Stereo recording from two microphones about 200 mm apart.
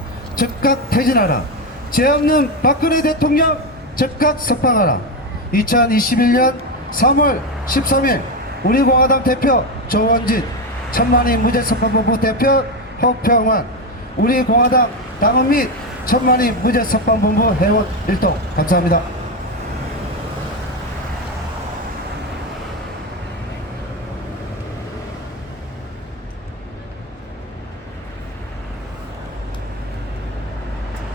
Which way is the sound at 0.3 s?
45° left (ahead or behind).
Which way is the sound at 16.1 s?
45° left (ahead or behind).